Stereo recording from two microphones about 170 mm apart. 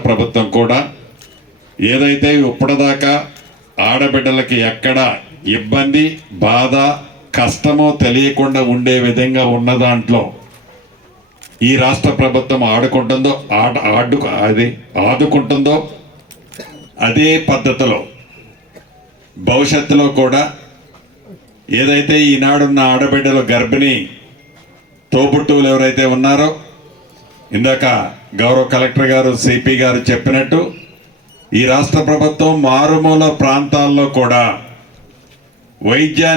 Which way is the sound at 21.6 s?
90° right.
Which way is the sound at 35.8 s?
80° right.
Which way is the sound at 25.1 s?
90° right.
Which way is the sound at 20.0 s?
90° right.